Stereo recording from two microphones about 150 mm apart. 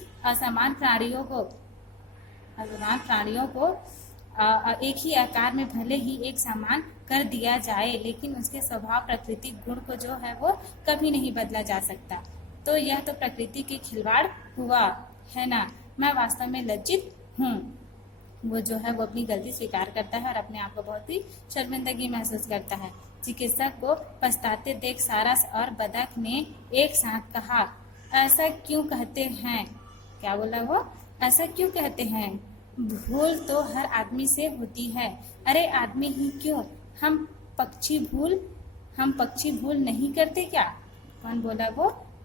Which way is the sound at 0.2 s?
45° left (ahead or behind).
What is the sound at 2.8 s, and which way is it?
A woman's voice, 40° left (ahead or behind).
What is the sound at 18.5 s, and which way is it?
A woman's voice, 35° left (ahead or behind).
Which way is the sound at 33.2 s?
40° left (ahead or behind).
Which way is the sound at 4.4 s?
40° left (ahead or behind).